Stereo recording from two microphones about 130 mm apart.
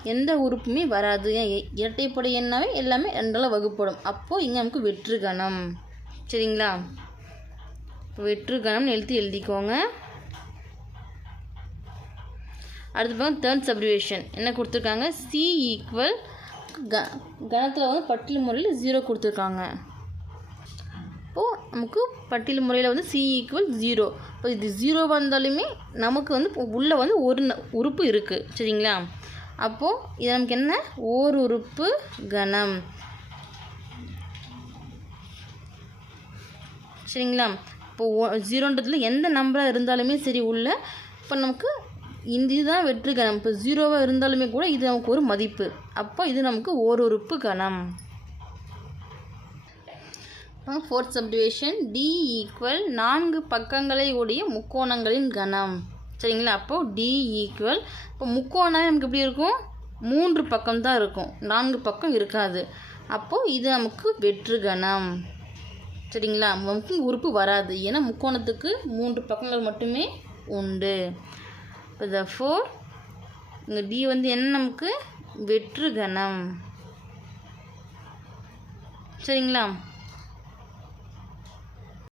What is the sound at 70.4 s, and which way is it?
A woman's voice, 30° right (ahead or behind).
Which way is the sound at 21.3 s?
25° right (ahead or behind).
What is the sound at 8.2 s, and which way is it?
A woman's voice, 15° right (ahead or behind).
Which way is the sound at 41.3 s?
25° right (ahead or behind).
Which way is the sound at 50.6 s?
30° right (ahead or behind).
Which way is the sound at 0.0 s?
25° right (ahead or behind).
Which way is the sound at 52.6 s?
20° right (ahead or behind).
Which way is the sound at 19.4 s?
25° right (ahead or behind).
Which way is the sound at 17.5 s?
50° right (ahead or behind).